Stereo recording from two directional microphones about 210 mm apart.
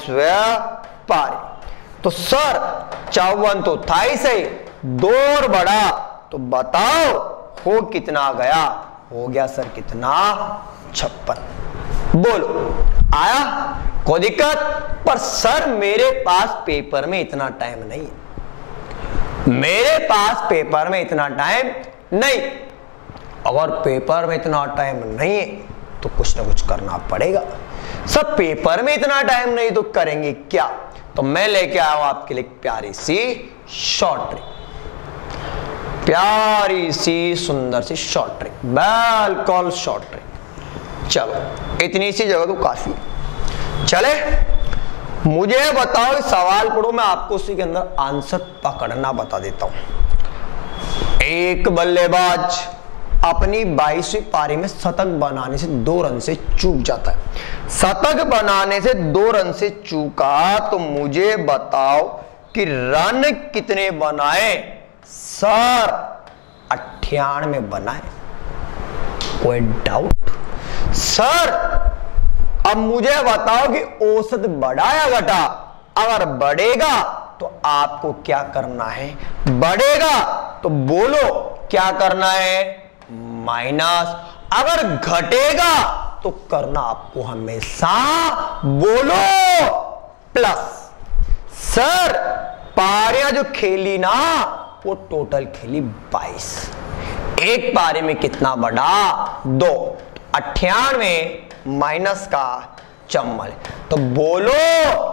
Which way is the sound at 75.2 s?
25° left (ahead or behind).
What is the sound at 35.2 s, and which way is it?
Vehicle, 20° left (ahead or behind).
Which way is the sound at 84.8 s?
10° left (ahead or behind).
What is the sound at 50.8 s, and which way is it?
A man's voice, 15° left (ahead or behind).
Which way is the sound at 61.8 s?
30° left (ahead or behind).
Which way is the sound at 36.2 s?
35° left (ahead or behind).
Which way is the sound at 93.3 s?
10° left (ahead or behind).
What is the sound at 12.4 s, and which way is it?
A man's voice, 15° left (ahead or behind).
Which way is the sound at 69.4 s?
20° left (ahead or behind).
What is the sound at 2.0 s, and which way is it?
A man's voice, 10° left (ahead or behind).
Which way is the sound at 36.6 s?
10° left (ahead or behind).